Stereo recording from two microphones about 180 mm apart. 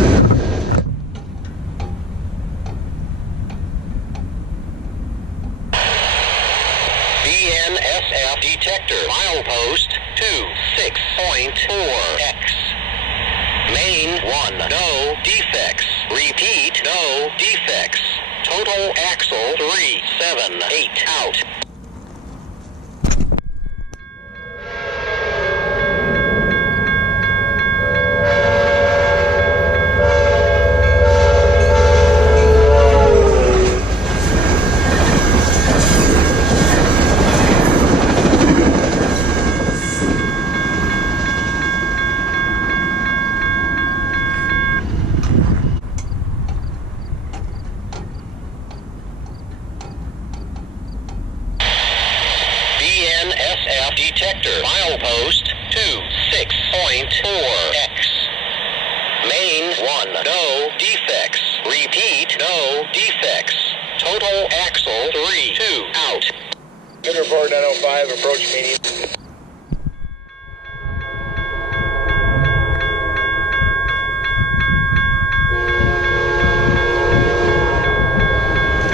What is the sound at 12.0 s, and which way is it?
Radio, 10° left (ahead or behind).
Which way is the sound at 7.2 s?
10° left (ahead or behind).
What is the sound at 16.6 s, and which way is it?
Vehicle, 10° left (ahead or behind).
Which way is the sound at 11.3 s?
10° left (ahead or behind).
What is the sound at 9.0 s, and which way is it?
Radio, 25° right (ahead or behind).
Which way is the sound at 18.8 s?
10° left (ahead or behind).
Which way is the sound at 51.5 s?
Centre (ahead or behind).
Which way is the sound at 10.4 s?
10° left (ahead or behind).